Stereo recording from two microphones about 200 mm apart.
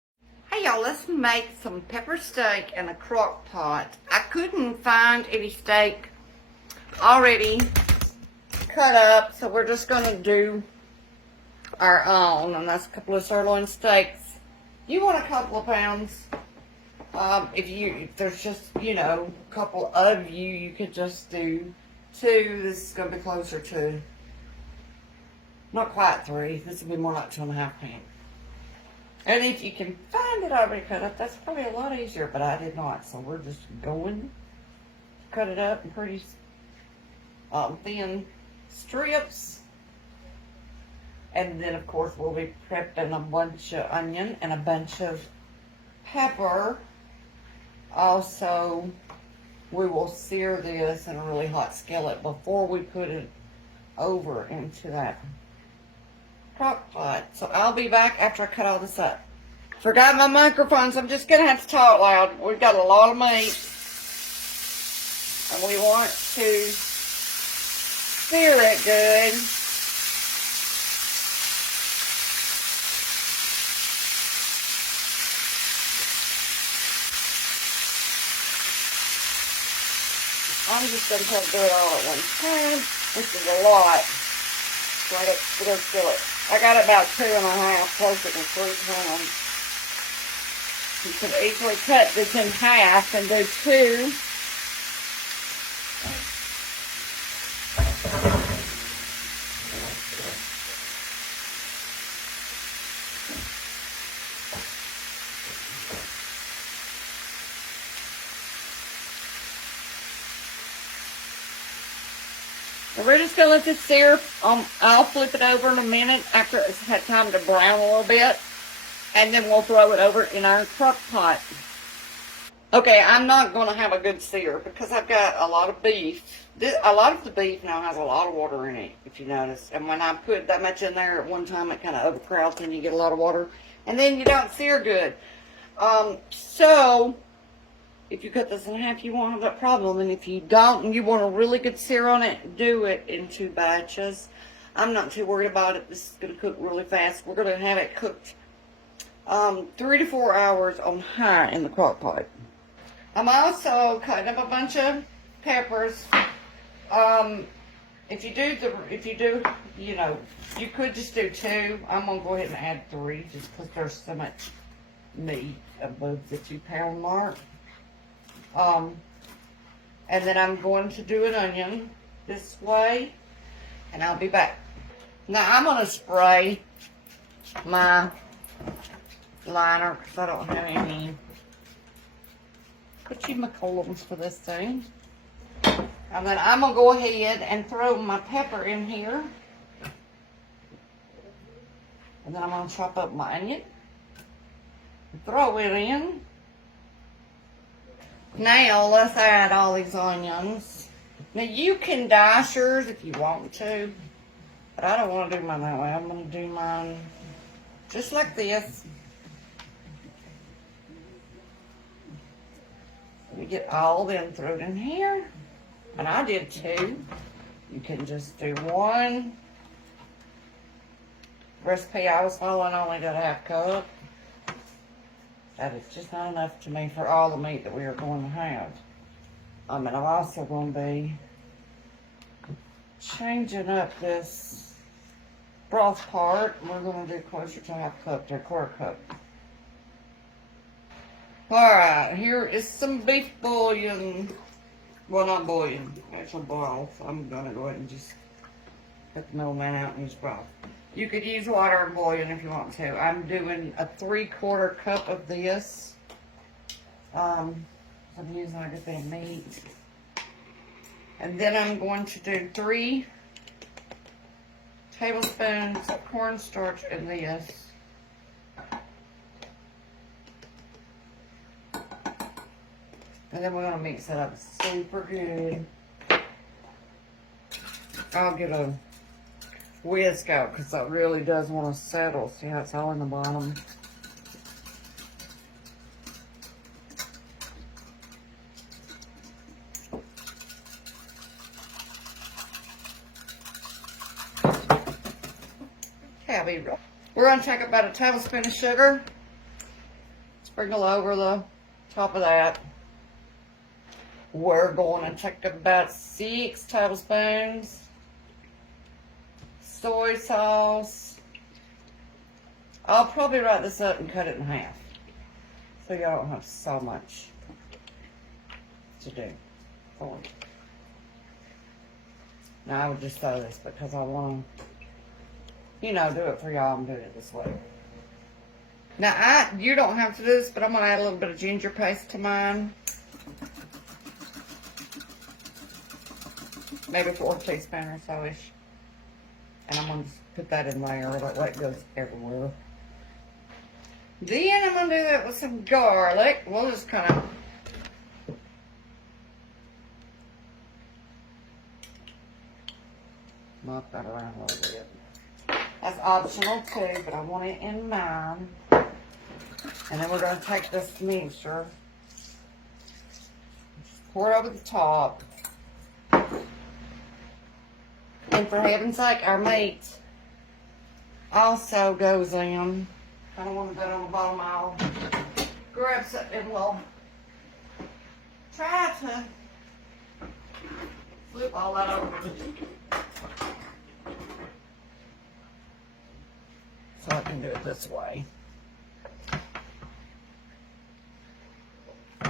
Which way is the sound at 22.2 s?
30° left (ahead or behind).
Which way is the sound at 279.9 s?
40° left (ahead or behind).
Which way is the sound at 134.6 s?
35° left (ahead or behind).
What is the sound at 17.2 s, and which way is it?
A woman's voice, 25° left (ahead or behind).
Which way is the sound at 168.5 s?
45° left (ahead or behind).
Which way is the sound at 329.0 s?
45° left (ahead or behind).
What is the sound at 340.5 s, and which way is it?
Speech, 40° left (ahead or behind).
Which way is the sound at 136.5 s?
30° left (ahead or behind).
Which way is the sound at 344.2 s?
40° left (ahead or behind).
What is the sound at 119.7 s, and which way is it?
Speech, 25° left (ahead or behind).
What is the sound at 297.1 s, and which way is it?
Speech, 45° left (ahead or behind).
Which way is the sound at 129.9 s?
35° left (ahead or behind).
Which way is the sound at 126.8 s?
35° left (ahead or behind).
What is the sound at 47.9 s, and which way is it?
Speech, 30° left (ahead or behind).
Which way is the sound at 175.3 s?
25° left (ahead or behind).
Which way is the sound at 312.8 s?
30° left (ahead or behind).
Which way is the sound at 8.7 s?
20° left (ahead or behind).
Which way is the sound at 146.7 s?
35° left (ahead or behind).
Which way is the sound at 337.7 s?
45° left (ahead or behind).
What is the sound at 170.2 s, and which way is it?
Speech, 40° left (ahead or behind).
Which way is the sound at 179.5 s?
15° left (ahead or behind).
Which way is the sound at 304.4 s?
30° left (ahead or behind).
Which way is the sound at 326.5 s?
25° left (ahead or behind).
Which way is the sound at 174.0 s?
40° left (ahead or behind).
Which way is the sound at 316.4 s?
30° left (ahead or behind).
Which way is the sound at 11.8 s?
25° left (ahead or behind).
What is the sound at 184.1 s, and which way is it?
A woman's voice, 25° left (ahead or behind).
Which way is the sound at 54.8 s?
35° left (ahead or behind).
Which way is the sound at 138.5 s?
35° left (ahead or behind).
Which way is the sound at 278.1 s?
40° left (ahead or behind).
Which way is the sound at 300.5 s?
25° left (ahead or behind).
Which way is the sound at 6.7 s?
Centre (ahead or behind).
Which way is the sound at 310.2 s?
30° left (ahead or behind).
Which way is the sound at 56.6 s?
30° left (ahead or behind).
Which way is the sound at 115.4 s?
30° left (ahead or behind).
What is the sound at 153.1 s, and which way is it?
Speech, 40° left (ahead or behind).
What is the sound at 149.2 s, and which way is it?
Speech, 35° left (ahead or behind).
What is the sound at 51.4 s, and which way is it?
Speech, 30° left (ahead or behind).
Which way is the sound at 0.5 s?
Centre (ahead or behind).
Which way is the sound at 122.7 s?
30° left (ahead or behind).